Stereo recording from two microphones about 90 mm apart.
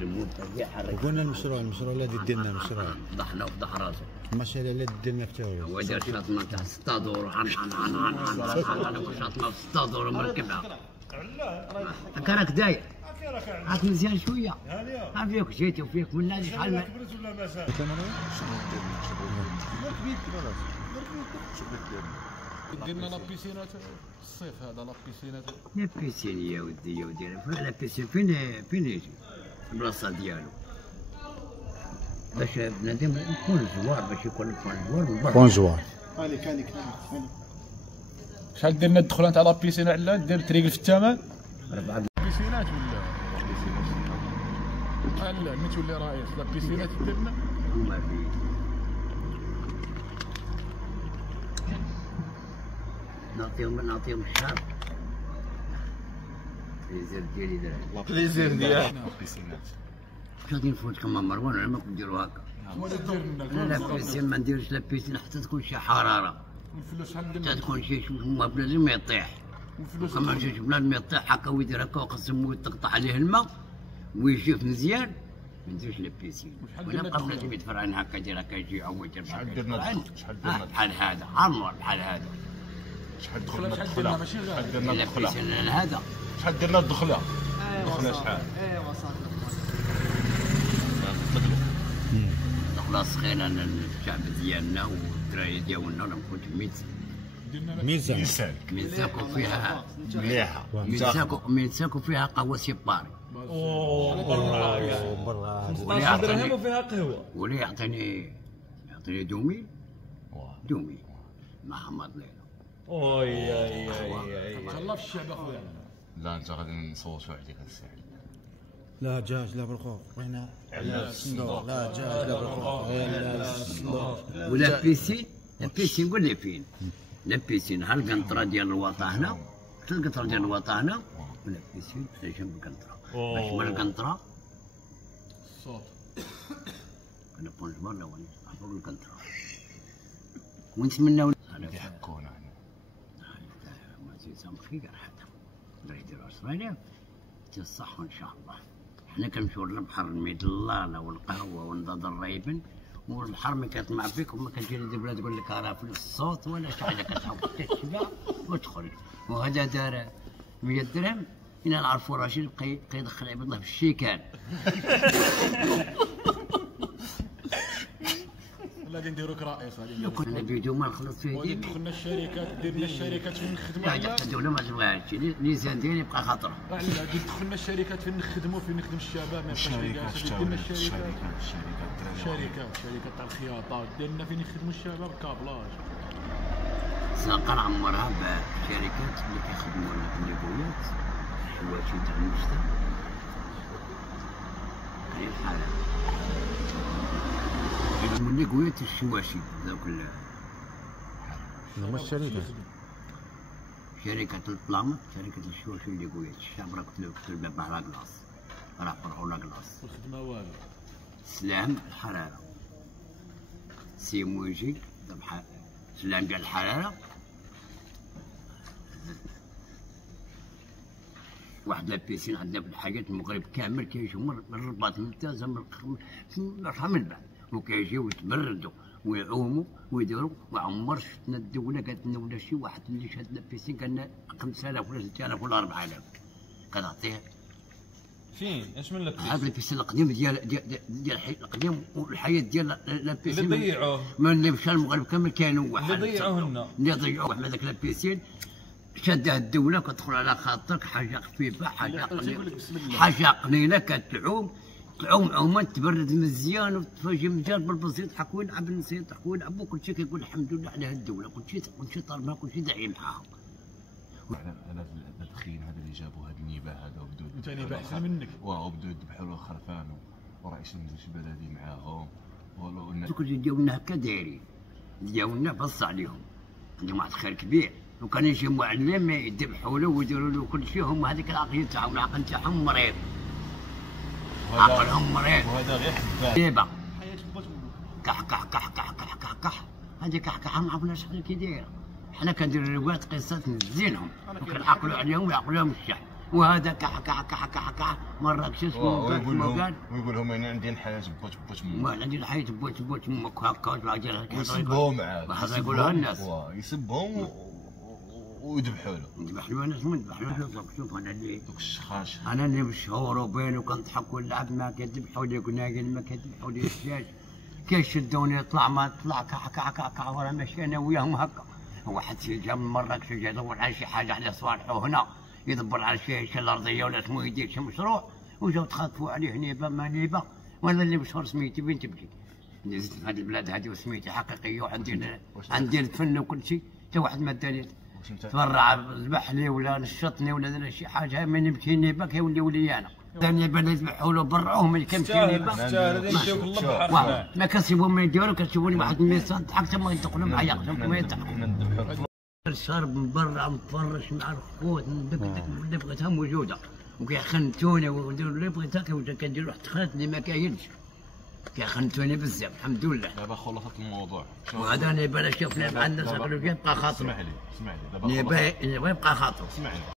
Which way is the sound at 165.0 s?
60° right (ahead or behind).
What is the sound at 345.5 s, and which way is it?
A man's voice, 5° left (ahead or behind).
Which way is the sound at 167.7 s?
Centre (ahead or behind).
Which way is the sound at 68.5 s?
10° right (ahead or behind).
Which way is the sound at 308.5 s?
Centre (ahead or behind).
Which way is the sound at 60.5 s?
15° right (ahead or behind).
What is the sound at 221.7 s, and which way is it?
Speech, 15° right (ahead or behind).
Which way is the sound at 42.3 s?
20° right (ahead or behind).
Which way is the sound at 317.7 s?
20° right (ahead or behind).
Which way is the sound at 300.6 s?
10° right (ahead or behind).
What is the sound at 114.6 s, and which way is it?
Speech, centre (ahead or behind).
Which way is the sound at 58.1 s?
60° right (ahead or behind).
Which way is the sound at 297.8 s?
15° right (ahead or behind).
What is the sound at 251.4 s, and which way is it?
Speech, 10° right (ahead or behind).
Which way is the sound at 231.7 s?
20° right (ahead or behind).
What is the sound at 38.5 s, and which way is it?
A man's voice, centre (ahead or behind).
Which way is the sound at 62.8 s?
5° right (ahead or behind).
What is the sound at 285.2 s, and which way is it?
A man's voice, 15° right (ahead or behind).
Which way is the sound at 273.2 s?
25° right (ahead or behind).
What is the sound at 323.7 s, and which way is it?
A man's voice, 20° right (ahead or behind).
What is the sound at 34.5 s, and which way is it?
A man's voice, centre (ahead or behind).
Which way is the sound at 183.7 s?
15° left (ahead or behind).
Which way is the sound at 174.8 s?
25° right (ahead or behind).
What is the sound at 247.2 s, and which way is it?
A man's voice, 20° right (ahead or behind).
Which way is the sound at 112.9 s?
15° right (ahead or behind).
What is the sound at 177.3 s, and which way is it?
Speech, centre (ahead or behind).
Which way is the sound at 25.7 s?
15° right (ahead or behind).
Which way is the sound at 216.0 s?
30° right (ahead or behind).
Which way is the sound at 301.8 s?
20° right (ahead or behind).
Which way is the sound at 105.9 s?
15° right (ahead or behind).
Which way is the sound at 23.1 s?
Centre (ahead or behind).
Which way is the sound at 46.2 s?
20° right (ahead or behind).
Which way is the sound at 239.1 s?
15° right (ahead or behind).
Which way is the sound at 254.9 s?
20° right (ahead or behind).